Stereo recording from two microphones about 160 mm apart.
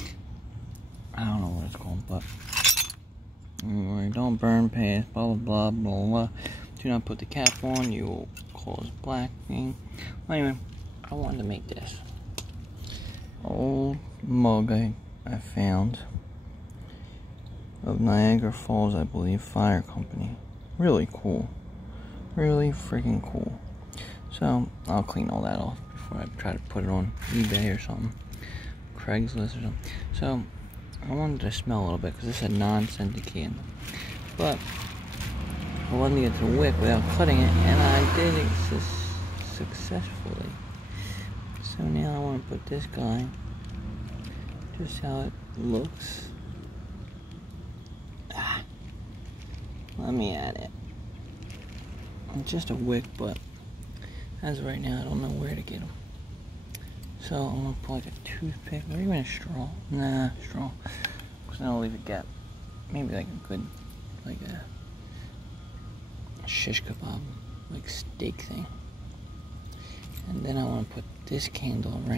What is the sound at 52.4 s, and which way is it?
Speech, 20° right (ahead or behind).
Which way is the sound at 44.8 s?
15° right (ahead or behind).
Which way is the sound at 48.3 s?
15° right (ahead or behind).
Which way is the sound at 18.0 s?
15° left (ahead or behind).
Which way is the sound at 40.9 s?
15° right (ahead or behind).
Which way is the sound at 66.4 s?
25° right (ahead or behind).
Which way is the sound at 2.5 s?
Centre (ahead or behind).